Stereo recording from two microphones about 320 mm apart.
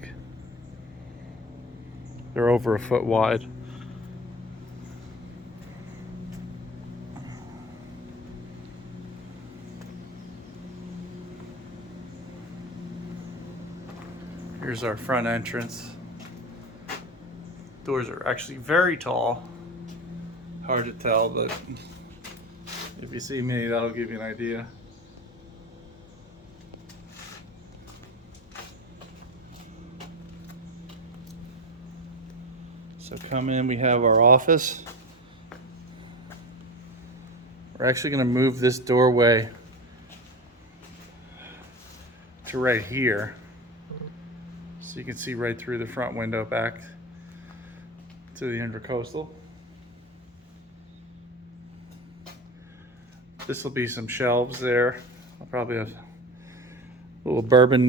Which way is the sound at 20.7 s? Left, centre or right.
Right.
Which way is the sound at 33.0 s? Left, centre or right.
Right.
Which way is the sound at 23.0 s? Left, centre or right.
Centre.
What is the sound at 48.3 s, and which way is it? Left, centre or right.
Speech, centre.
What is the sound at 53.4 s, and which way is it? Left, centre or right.
Speech, centre.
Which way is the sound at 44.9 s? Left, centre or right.
Centre.